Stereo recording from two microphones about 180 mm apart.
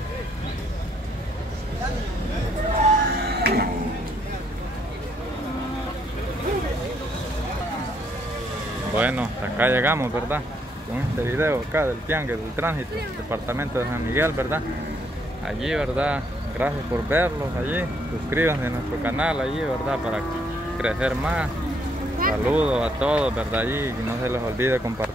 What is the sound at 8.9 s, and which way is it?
Speech, 10° right (ahead or behind).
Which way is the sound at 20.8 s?
5° right (ahead or behind).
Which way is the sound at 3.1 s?
65° right (ahead or behind).